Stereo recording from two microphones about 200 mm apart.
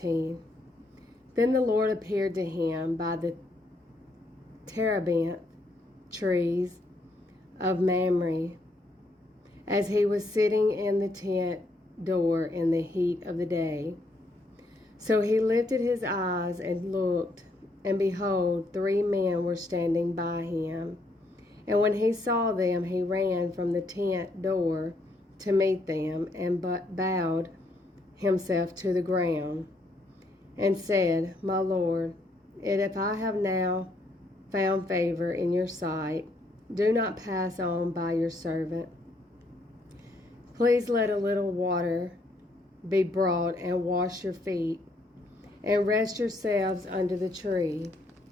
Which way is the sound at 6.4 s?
20° right (ahead or behind).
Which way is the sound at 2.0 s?
15° right (ahead or behind).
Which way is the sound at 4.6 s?
15° right (ahead or behind).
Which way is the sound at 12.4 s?
15° right (ahead or behind).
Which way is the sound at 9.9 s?
15° right (ahead or behind).